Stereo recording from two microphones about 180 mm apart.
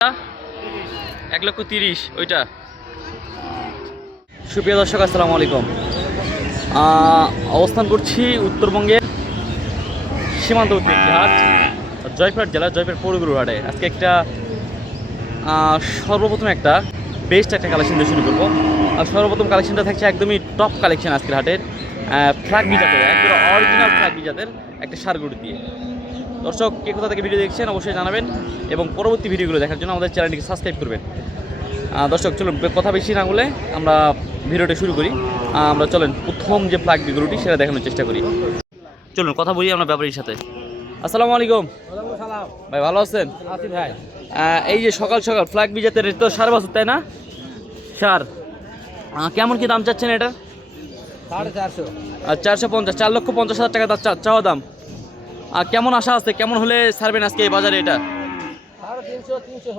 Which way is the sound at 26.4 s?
5° right (ahead or behind).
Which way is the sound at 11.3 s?
45° right (ahead or behind).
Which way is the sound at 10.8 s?
40° right (ahead or behind).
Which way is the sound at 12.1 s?
5° right (ahead or behind).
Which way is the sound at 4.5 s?
5° right (ahead or behind).